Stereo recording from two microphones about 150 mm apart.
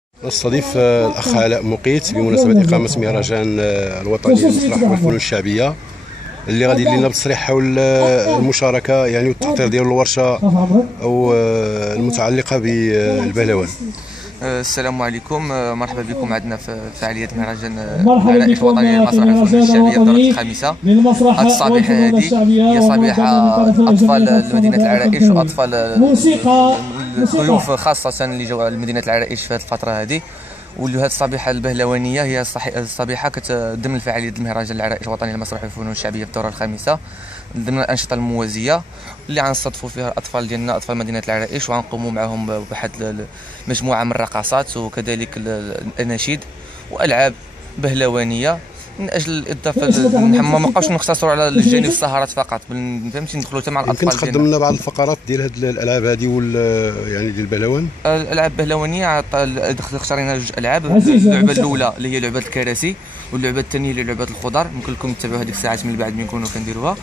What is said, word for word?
نستضيف الأخ علاء مقيت بمناسبة إقامة مهرجان الوطني للمسرح والفنون الشعبية اللي غادي يدير لنا بتصريح حول المشاركة يعني والتحضير ديال الورشة أو المتعلقة بالبهلوان. السلام عليكم، مرحبا بكم عندنا في فعالية مهرجان العرائس الوطني للمسرح والفنون الشعبية الدورة الخامسة. هذه الصبيحة هذه هي صبيحة أطفال مدينة العرائس وأطفال ضيوف خاصة اللي جاوا لمدينة العرائس في هذه الفترة هذه. وهذه الصبيحة البهلوانية هي الصبيحة ضمن فعالية المهرجان العرائس الوطني للمسرح والفنون الشعبية في الدورة الخامسة ضمن الأنشطة الموازية اللي غنستضيفوا فيها الأطفال ديالنا أطفال مدينة العرائس وغنقوموا معهم بواحد مجموعة من الرقصات وكذلك الأناشيد وألعاب بهلوانية من اجل الاضافه ما نبقاوش نقتصروا على الجانب السهرات فقط، فهمتي ندخلوا حتى مع الاطفال. يمكن تقدم لنا بعض الفقرات ديال هذه الالعاب هذه وال يعني ديال البهلوان. الالعاب البهلوانيه اختارينا جوج العاب، اللعبه الاولى اللي هي لعبه الكراسي واللعبه الثانيه اللي هي لعبه الخضر، ممكن لكم تتابعوا هذيك الساعات من بعد ما نكونوا كنديروها.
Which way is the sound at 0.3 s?
Centre (ahead or behind).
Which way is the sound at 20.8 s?
35° right (ahead or behind).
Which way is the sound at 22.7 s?
5° right (ahead or behind).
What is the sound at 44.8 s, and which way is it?
A man's voice, 10° left (ahead or behind).